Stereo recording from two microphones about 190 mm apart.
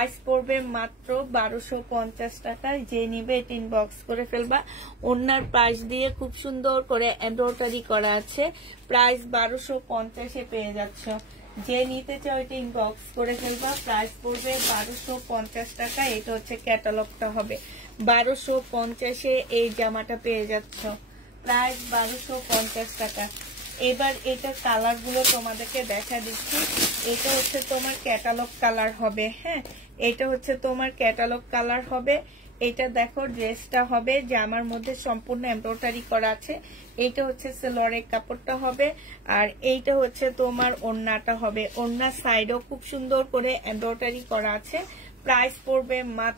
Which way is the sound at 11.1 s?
35° right (ahead or behind).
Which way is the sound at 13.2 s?
45° right (ahead or behind).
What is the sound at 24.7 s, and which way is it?
Speech, 40° right (ahead or behind).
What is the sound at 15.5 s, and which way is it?
A woman's voice, 45° right (ahead or behind).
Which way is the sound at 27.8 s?
40° right (ahead or behind).